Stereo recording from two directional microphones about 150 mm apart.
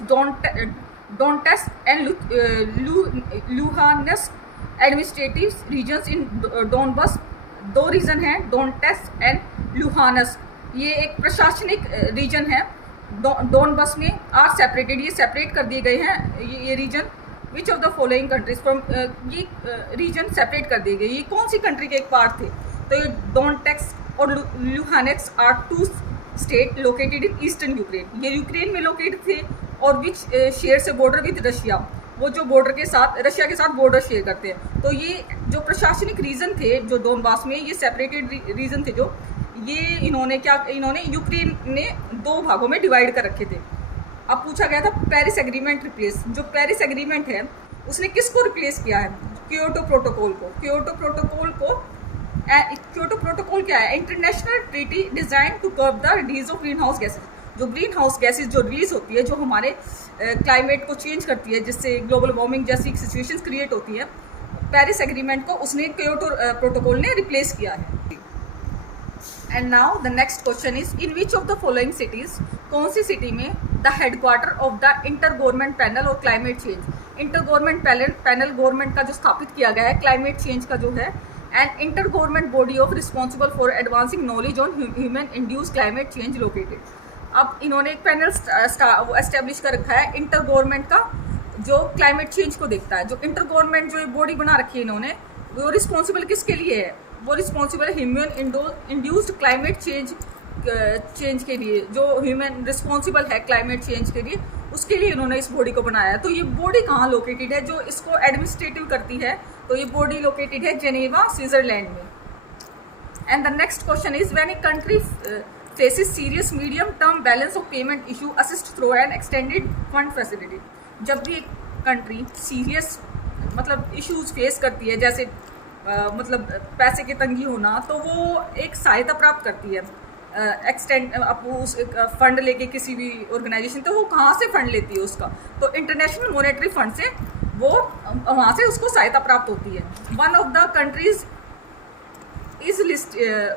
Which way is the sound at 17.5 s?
90° right.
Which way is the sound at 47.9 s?
90° right.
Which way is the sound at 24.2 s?
90° right.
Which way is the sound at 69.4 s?
70° right (ahead or behind).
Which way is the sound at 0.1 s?
90° right.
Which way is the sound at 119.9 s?
90° right.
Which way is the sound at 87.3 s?
90° right.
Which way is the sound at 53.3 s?
90° right.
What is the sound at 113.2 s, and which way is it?
A woman's voice, 90° right.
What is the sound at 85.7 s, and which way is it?
A woman's voice, 90° right.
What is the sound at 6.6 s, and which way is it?
A woman's voice, 90° right.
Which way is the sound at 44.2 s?
90° right.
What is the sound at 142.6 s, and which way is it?
A woman's voice, 90° right.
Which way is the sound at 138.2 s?
90° right.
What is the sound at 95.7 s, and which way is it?
A woman's voice, 90° right.